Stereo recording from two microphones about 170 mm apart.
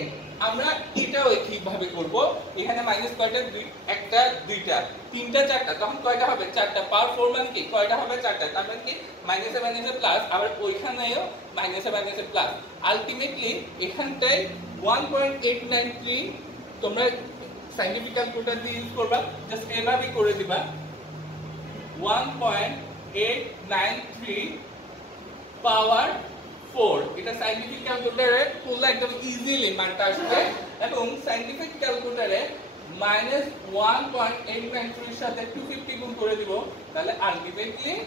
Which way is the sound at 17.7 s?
25° left (ahead or behind).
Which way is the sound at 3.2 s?
25° left (ahead or behind).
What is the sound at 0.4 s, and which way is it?
A man's voice, 20° left (ahead or behind).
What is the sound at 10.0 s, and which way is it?
A man's voice, 30° left (ahead or behind).